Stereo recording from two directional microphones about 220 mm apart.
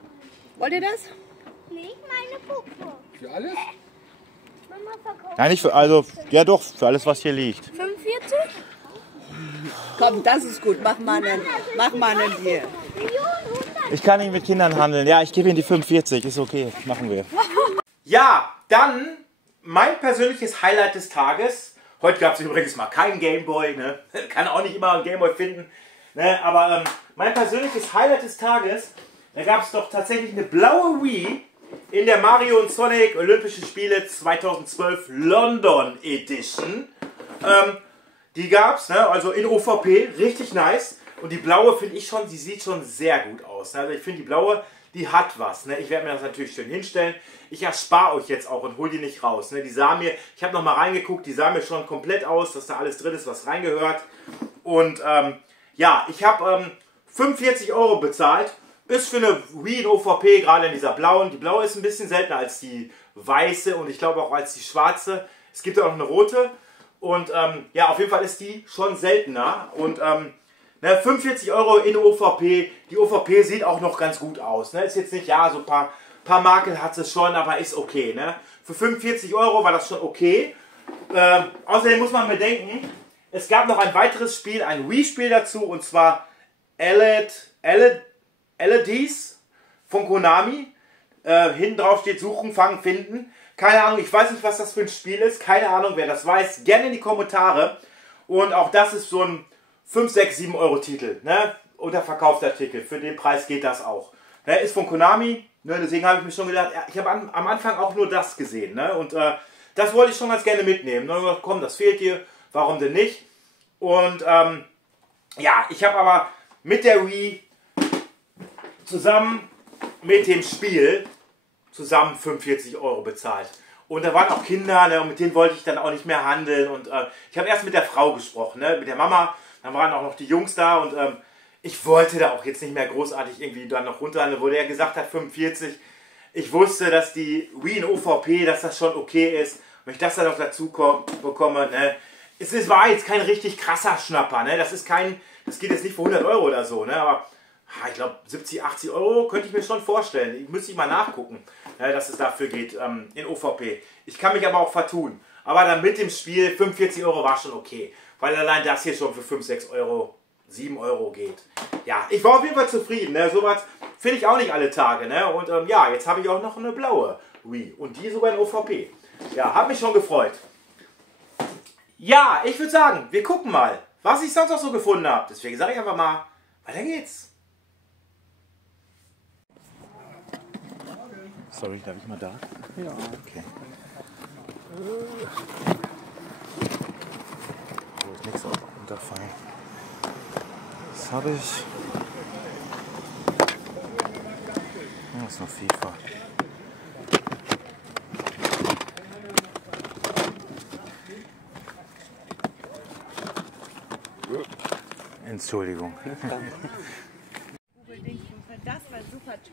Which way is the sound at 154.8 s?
5° right (ahead or behind).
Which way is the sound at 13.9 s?
25° right (ahead or behind).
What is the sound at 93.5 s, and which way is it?
Speech, 5° right (ahead or behind).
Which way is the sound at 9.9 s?
55° right (ahead or behind).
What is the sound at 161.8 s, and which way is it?
Speech, centre (ahead or behind).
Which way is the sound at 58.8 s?
Centre (ahead or behind).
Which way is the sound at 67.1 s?
5° left (ahead or behind).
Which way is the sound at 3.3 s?
40° left (ahead or behind).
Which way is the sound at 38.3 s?
Centre (ahead or behind).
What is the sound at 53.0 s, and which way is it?
Speech, centre (ahead or behind).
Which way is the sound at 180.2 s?
35° right (ahead or behind).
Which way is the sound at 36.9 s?
Centre (ahead or behind).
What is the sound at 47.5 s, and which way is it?
Speech, centre (ahead or behind).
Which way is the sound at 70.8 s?
Centre (ahead or behind).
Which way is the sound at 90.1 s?
Centre (ahead or behind).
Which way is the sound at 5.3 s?
25° right (ahead or behind).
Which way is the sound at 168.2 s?
Centre (ahead or behind).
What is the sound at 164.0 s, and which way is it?
Speech, centre (ahead or behind).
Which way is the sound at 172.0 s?
5° left (ahead or behind).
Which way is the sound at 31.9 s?
5° left (ahead or behind).